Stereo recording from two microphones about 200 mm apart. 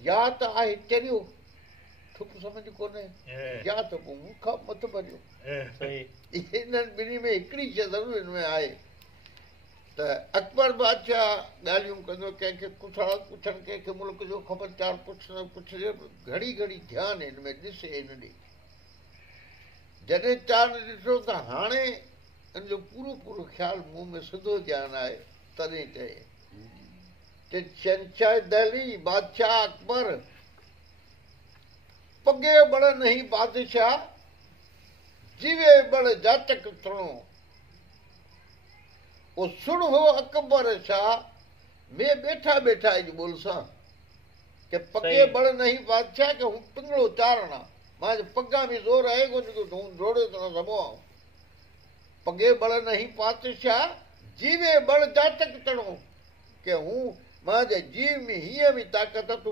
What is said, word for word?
या त आहे चरियो ठुक समझ कोन्हे या त पोइ मूंखां मत भरियो इन्हनि ॿिन्ही में हिकिड़ी शइ ज़रूरु हिन में आहे त अकबर बादशाह ॻाल्हियूं कंदो कंहिंखे कुझु पुछणु कंहिंखे मुल्क जो ख़बरचार पुछणु पुछजे घड़ी घड़ी ध्यानु हिन में ॾिसे हिन ॾे जॾहिं चार ॾिठो त हाणे हिन जो पूरो पूरो ख़्यालु मुंहं में सिधो ध्यानु आहे तॾहिं चए शहंशाह दिल्ली बादशाह अकबर पगे बड़ नहीं बादशाह जीवे बड़ जाचक तृणो वो सुन हो अकबर शाह मैं बैठा बैठा जी बोल सा के पगे बड़ नहीं बादशाह के हूं पिंगड़ो चारणा मां पगा में जोर है को हूं जोड़े तो सबो पगे बड़ नहीं बादशाह जीवे बड़ जाचक तृणो के हूं मां जे जीव में हीअं बि ताक़त तूं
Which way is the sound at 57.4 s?
20° right (ahead or behind).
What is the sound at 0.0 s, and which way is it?
A man's voice, 20° right (ahead or behind).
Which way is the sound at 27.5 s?
20° right (ahead or behind).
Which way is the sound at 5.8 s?
15° left (ahead or behind).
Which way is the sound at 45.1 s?
20° right (ahead or behind).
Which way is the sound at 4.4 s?
20° right (ahead or behind).